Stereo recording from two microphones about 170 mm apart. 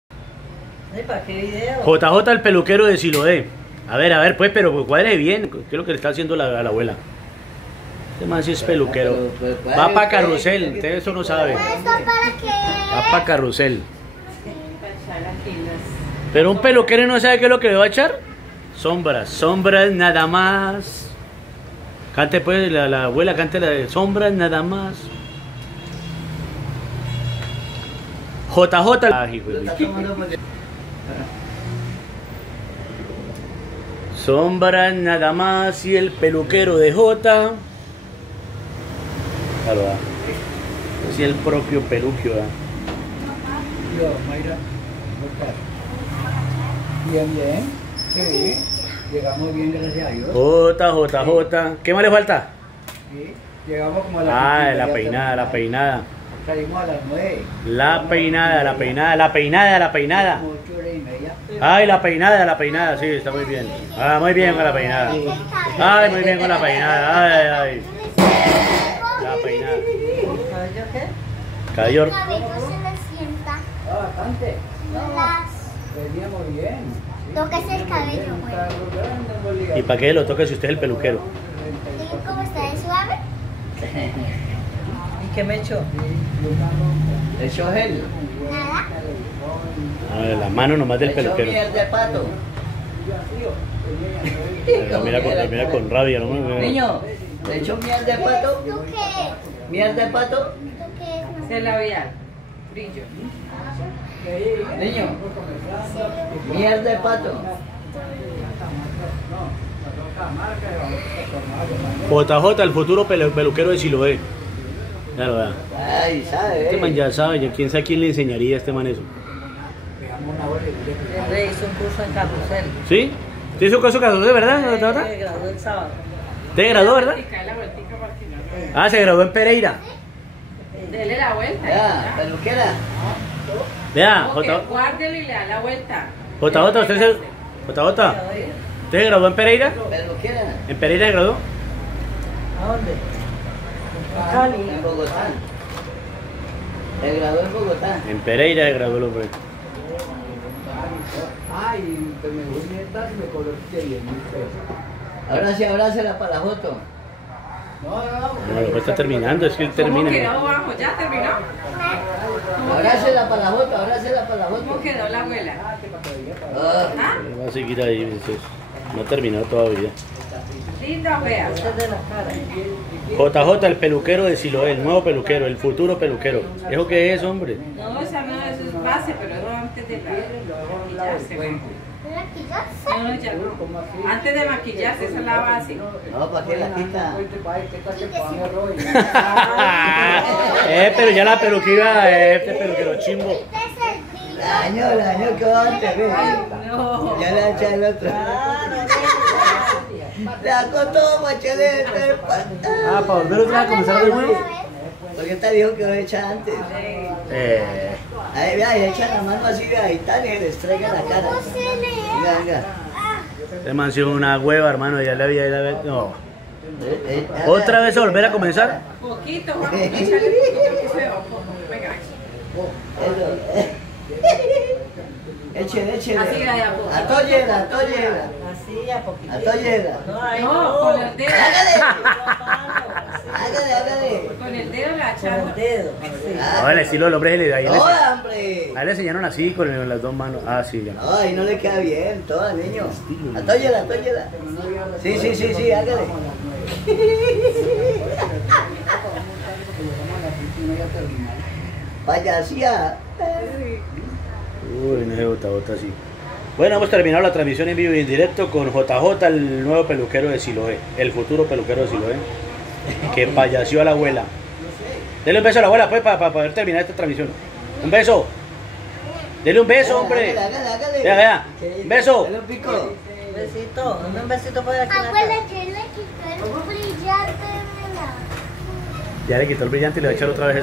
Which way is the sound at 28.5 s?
Centre (ahead or behind).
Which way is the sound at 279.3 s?
15° left (ahead or behind).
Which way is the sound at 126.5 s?
10° left (ahead or behind).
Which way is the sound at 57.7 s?
10° left (ahead or behind).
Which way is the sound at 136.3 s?
10° left (ahead or behind).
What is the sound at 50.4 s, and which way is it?
A man's voice, 15° left (ahead or behind).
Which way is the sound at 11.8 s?
15° left (ahead or behind).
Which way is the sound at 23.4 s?
Centre (ahead or behind).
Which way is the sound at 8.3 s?
Centre (ahead or behind).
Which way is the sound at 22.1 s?
Centre (ahead or behind).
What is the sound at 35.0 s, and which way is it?
Speech, 10° left (ahead or behind).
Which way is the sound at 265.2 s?
5° left (ahead or behind).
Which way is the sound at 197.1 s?
75° right (ahead or behind).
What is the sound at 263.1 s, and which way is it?
Speech, 5° left (ahead or behind).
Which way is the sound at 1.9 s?
10° left (ahead or behind).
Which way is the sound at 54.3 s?
10° left (ahead or behind).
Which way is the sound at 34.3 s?
10° right (ahead or behind).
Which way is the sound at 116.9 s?
5° left (ahead or behind).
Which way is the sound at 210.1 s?
70° right (ahead or behind).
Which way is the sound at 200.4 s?
75° right (ahead or behind).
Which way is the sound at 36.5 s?
30° left (ahead or behind).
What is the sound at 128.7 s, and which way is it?
Speech, 10° left (ahead or behind).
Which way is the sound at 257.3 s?
Centre (ahead or behind).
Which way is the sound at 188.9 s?
Centre (ahead or behind).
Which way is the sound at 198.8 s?
70° right (ahead or behind).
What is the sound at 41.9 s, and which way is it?
Speech, 5° left (ahead or behind).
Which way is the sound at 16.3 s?
5° left (ahead or behind).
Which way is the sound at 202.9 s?
20° left (ahead or behind).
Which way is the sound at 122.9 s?
5° left (ahead or behind).